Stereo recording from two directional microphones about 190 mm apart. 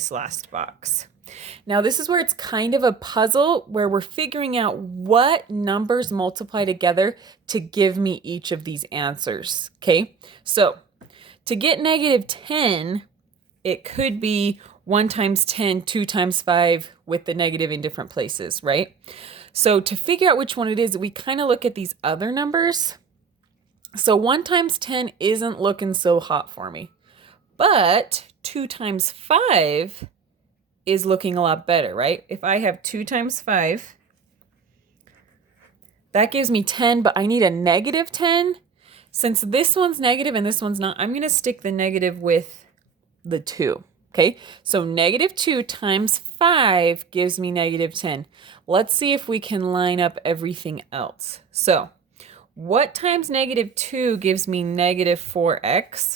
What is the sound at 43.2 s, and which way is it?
A woman's voice, 25° right (ahead or behind).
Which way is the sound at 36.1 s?
30° right (ahead or behind).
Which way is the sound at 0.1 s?
40° right (ahead or behind).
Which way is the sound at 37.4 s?
20° right (ahead or behind).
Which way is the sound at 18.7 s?
30° right (ahead or behind).